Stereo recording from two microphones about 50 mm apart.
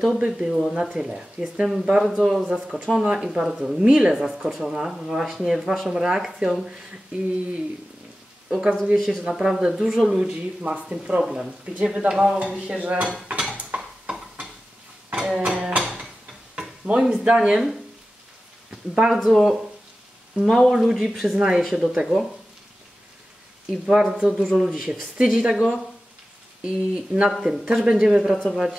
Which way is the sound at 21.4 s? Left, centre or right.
Centre.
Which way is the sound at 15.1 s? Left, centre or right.
Centre.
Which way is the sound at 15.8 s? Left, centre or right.
Centre.